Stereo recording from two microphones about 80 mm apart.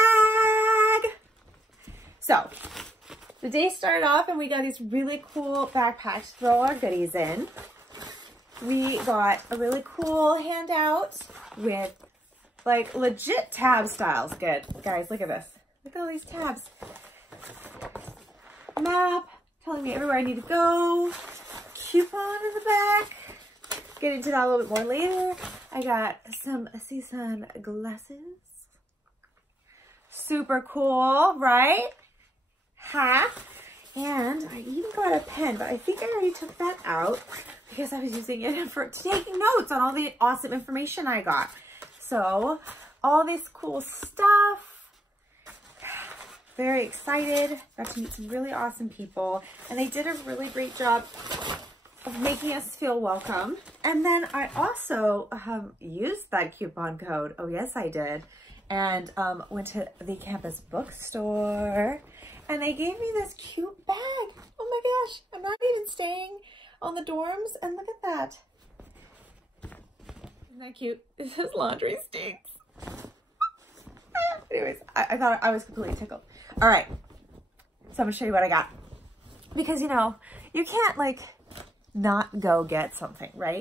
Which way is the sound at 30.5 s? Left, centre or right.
Right.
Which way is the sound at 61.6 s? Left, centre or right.
Right.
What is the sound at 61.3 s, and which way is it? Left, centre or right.
Speech, right.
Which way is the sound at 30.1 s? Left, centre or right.
Right.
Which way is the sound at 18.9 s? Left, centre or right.
Right.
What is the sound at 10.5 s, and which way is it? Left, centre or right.
Speech, right.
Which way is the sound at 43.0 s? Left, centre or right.
Right.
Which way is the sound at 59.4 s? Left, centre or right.
Right.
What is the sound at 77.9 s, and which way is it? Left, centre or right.
A woman's voice, right.